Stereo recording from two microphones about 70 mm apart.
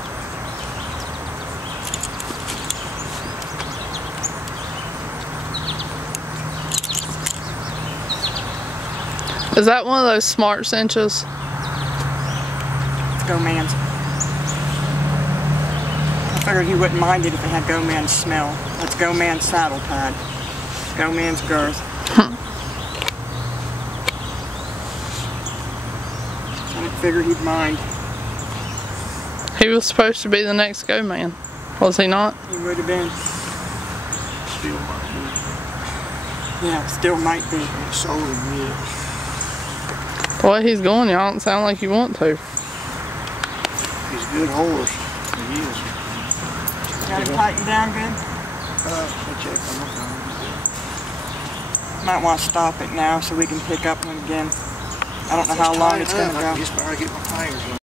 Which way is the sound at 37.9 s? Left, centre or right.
Centre.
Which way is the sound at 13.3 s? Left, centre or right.
Centre.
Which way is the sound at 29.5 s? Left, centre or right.
Centre.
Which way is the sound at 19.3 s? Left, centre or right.
Centre.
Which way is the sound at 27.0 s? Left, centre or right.
Centre.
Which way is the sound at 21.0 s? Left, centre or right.
Centre.